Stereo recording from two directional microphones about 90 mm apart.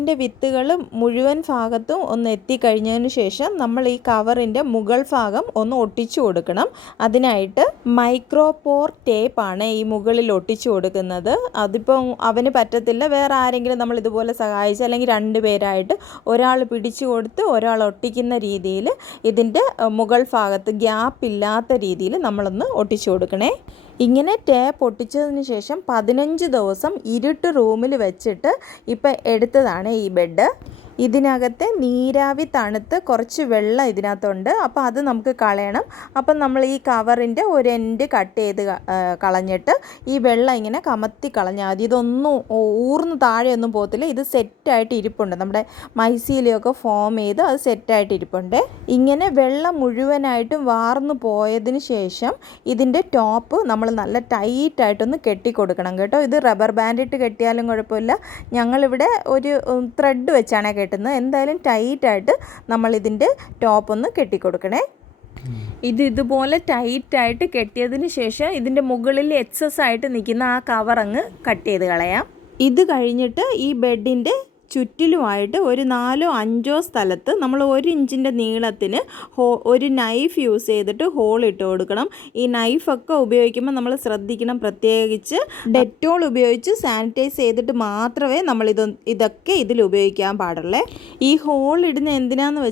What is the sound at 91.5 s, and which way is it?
A woman's voice, 30° left (ahead or behind).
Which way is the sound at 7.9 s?
70° left (ahead or behind).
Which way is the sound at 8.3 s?
45° left (ahead or behind).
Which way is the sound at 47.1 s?
45° left (ahead or behind).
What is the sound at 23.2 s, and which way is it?
A woman's voice, 60° left (ahead or behind).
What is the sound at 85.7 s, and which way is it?
A woman's voice, 40° left (ahead or behind).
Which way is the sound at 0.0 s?
55° left (ahead or behind).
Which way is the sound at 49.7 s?
30° left (ahead or behind).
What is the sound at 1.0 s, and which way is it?
A woman's voice, 45° left (ahead or behind).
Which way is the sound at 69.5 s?
25° left (ahead or behind).